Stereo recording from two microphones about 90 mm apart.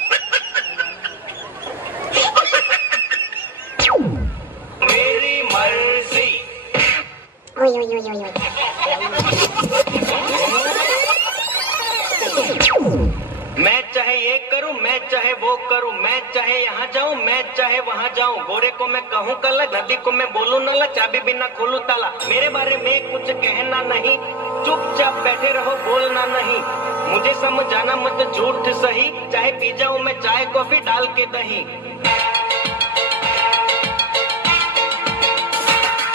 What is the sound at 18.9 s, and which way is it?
Speech, 20° right (ahead or behind).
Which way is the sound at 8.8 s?
25° right (ahead or behind).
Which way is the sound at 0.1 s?
25° right (ahead or behind).